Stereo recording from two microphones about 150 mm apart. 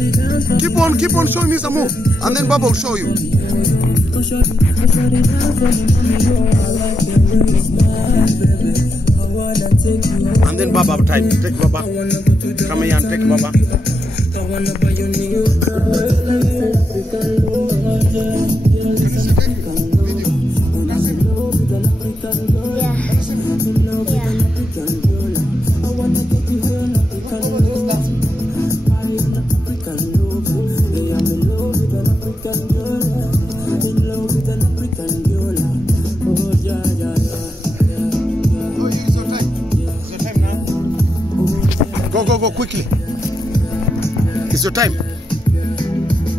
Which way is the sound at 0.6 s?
5° right (ahead or behind).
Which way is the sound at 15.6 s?
30° right (ahead or behind).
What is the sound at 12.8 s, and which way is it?
Music, 15° right (ahead or behind).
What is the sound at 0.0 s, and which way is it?
Music, 90° left.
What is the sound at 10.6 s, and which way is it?
Music, centre (ahead or behind).